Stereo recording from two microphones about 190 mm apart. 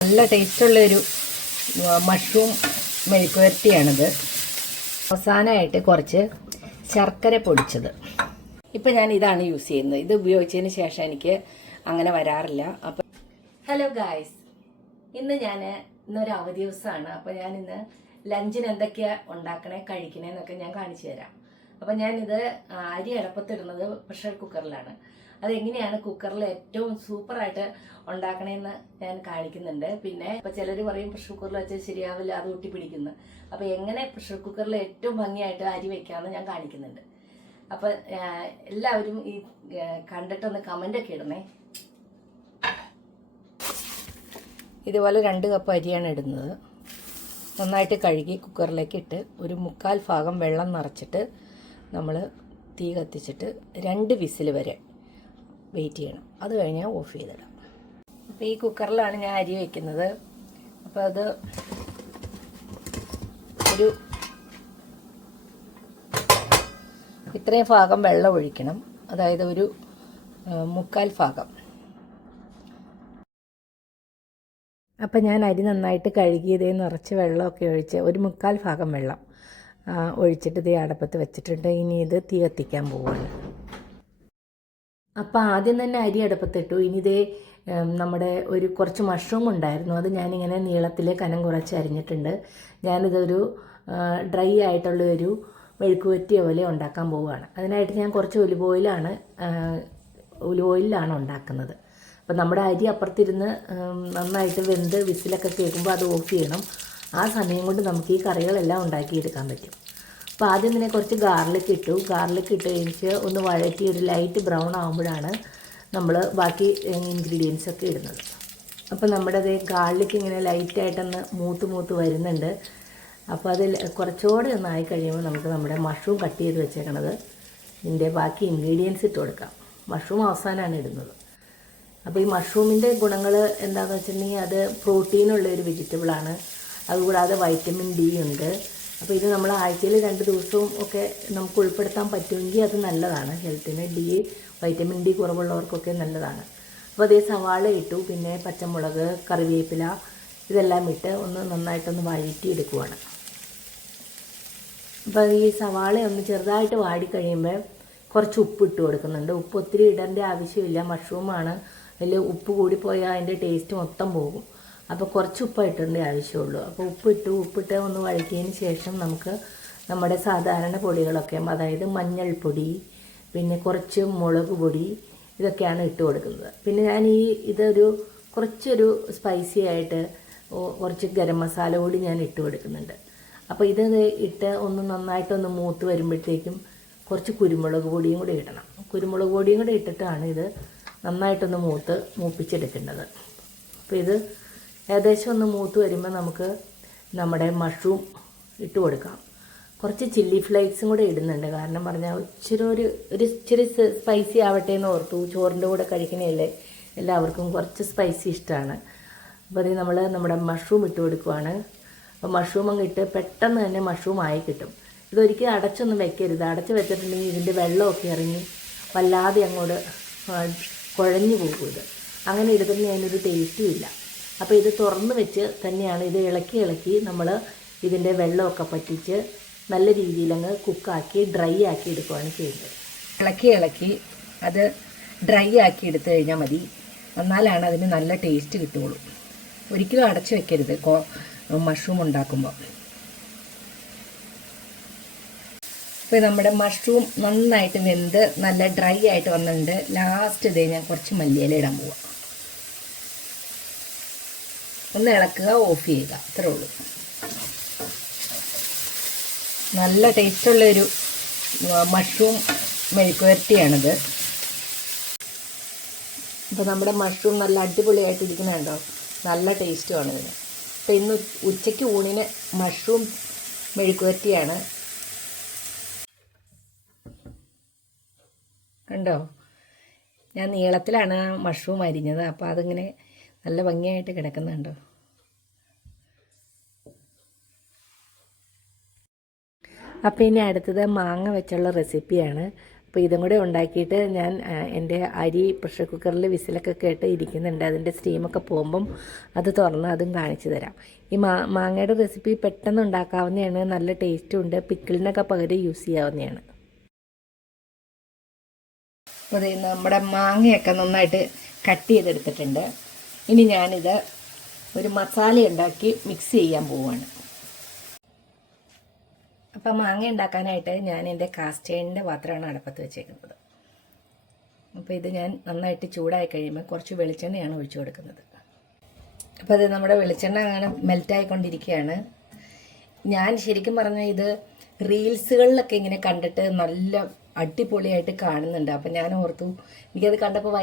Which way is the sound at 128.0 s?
10° left (ahead or behind).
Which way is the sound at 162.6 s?
10° left (ahead or behind).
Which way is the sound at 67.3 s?
25° left (ahead or behind).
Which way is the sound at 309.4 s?
45° left (ahead or behind).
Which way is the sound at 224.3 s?
Centre (ahead or behind).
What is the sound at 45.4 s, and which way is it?
A woman's voice, 25° left (ahead or behind).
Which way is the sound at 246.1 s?
45° left (ahead or behind).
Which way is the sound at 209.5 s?
10° left (ahead or behind).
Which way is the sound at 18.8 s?
Centre (ahead or behind).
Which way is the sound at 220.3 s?
5° left (ahead or behind).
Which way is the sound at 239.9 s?
55° left (ahead or behind).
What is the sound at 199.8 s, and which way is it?
A woman's voice, 15° left (ahead or behind).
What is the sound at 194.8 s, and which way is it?
Speech, 10° left (ahead or behind).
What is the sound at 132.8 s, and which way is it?
Speech, 10° left (ahead or behind).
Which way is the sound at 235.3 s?
60° left (ahead or behind).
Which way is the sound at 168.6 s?
10° left (ahead or behind).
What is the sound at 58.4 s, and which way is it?
A woman's voice, 5° left (ahead or behind).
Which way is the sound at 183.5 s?
10° left (ahead or behind).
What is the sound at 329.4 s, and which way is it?
Speech, 55° left (ahead or behind).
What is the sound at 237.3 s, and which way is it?
Speech, 55° left (ahead or behind).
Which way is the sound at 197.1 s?
10° left (ahead or behind).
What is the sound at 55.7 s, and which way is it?
A woman's voice, 25° left (ahead or behind).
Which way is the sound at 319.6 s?
40° left (ahead or behind).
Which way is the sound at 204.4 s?
Centre (ahead or behind).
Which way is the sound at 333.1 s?
60° left (ahead or behind).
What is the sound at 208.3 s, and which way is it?
Speech, 15° left (ahead or behind).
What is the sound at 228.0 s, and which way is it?
Speech, 10° left (ahead or behind).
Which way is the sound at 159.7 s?
10° left (ahead or behind).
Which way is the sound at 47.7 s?
25° left (ahead or behind).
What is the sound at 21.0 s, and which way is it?
A woman's voice, centre (ahead or behind).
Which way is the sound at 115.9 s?
10° left (ahead or behind).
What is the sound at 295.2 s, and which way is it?
A woman's voice, 10° left (ahead or behind).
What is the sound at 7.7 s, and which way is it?
Dishes, 40° left (ahead or behind).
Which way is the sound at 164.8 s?
5° left (ahead or behind).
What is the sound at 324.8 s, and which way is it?
Speech, 40° left (ahead or behind).